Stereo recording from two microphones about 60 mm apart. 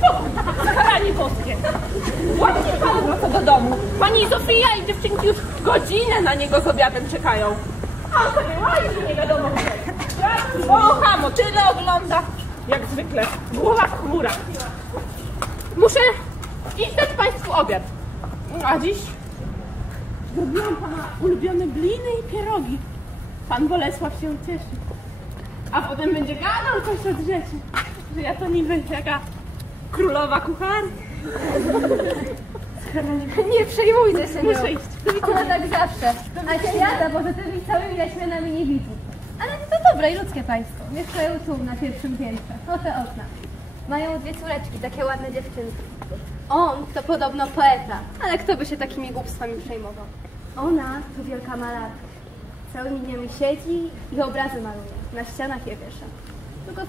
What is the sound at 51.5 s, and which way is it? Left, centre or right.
A woman's voice, left.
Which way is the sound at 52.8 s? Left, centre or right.
Left.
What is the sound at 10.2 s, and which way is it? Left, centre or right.
Speech, left.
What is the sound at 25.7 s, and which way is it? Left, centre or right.
A man's voice, left.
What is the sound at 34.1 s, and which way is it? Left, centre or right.
A woman's voice, left.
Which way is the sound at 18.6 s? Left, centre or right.
Left.